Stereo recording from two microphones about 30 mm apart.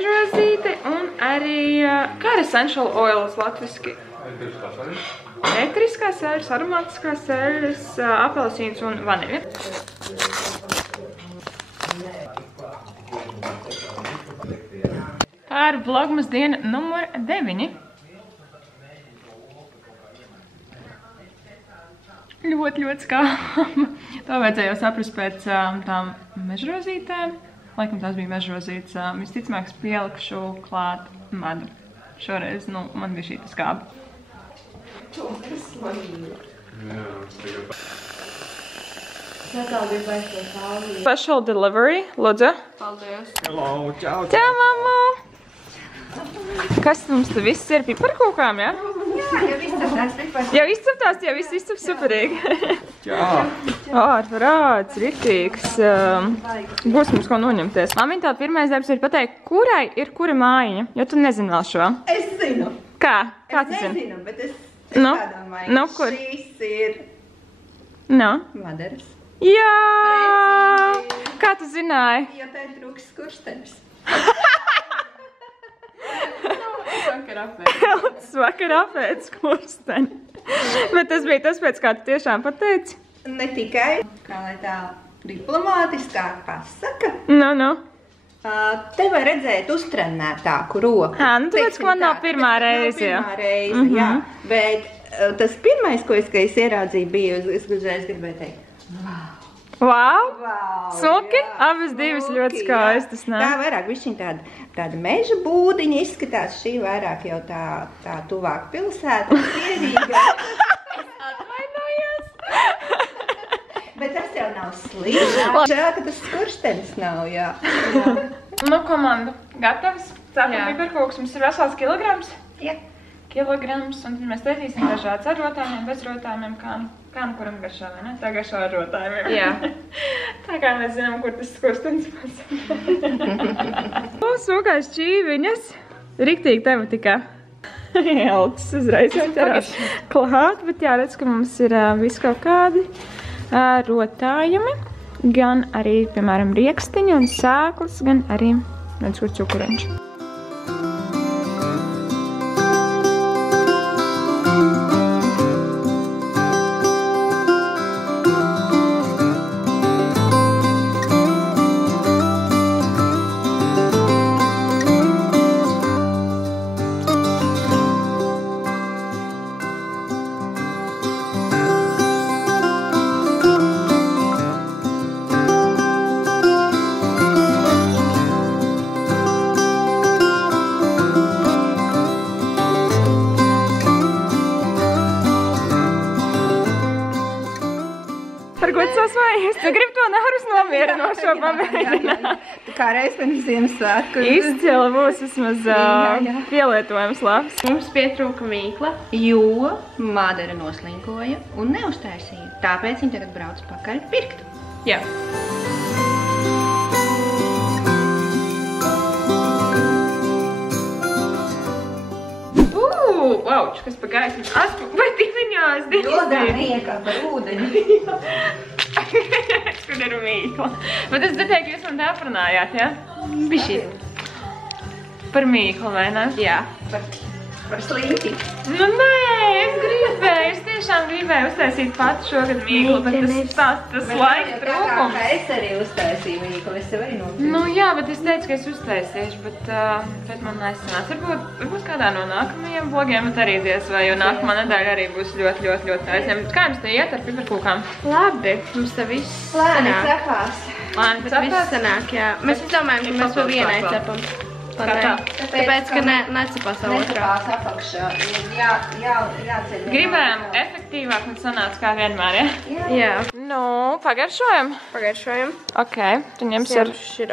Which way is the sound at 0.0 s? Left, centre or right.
Centre.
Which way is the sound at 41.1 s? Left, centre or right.
Centre.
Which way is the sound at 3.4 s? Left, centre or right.
Centre.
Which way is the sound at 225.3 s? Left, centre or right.
Centre.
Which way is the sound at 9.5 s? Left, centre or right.
Centre.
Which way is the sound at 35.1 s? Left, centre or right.
Centre.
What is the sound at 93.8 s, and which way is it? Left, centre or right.
A woman's voice, left.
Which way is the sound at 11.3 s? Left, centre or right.
Centre.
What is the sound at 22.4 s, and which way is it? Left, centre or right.
A woman's voice, centre.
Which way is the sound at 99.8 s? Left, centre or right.
Centre.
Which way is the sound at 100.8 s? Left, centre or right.
Centre.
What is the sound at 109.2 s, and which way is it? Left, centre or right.
Speech, centre.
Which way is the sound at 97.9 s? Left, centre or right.
Centre.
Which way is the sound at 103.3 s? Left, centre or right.
Left.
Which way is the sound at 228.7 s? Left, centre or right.
Centre.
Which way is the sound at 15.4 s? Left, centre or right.
Centre.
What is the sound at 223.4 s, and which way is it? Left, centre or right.
A woman's voice, centre.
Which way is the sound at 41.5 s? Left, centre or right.
Centre.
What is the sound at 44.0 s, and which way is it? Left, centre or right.
Speech, centre.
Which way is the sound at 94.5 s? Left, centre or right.
Left.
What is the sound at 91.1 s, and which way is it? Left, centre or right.
A man's voice, centre.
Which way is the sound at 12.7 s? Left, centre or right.
Centre.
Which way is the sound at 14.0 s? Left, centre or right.
Centre.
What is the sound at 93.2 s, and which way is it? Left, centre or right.
A woman's voice, left.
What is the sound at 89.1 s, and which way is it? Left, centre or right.
A woman's voice, left.